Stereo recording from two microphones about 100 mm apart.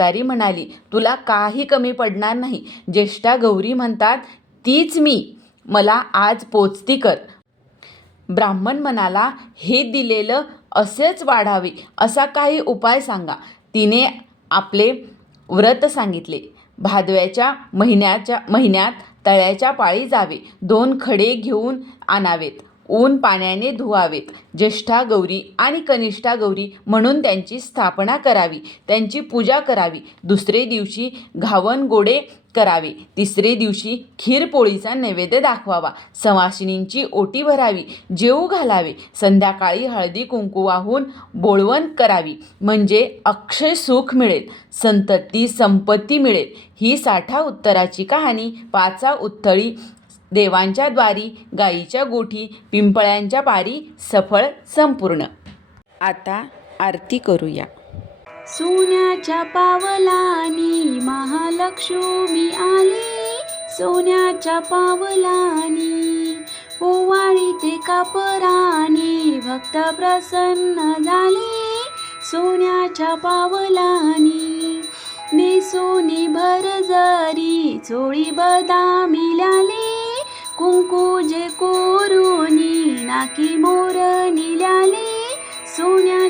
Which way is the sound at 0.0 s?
40° left (ahead or behind).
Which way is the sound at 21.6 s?
40° left (ahead or behind).